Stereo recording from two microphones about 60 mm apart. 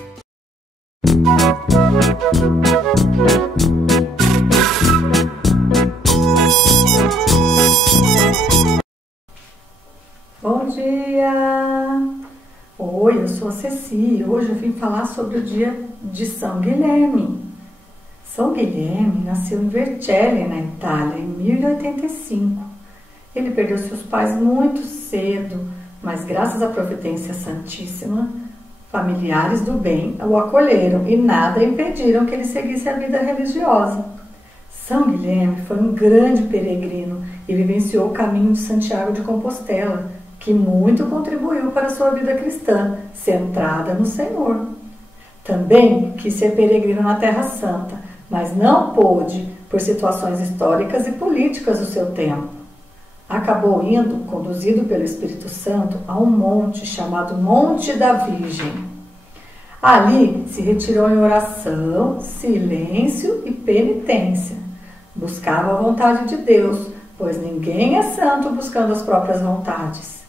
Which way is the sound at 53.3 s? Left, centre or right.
Right.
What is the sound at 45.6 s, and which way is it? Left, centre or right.
A woman's voice, right.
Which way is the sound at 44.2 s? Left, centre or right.
Centre.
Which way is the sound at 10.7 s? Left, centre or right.
Right.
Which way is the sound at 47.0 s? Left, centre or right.
Right.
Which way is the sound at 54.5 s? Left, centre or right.
Right.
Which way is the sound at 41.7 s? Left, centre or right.
Right.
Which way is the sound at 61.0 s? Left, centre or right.
Right.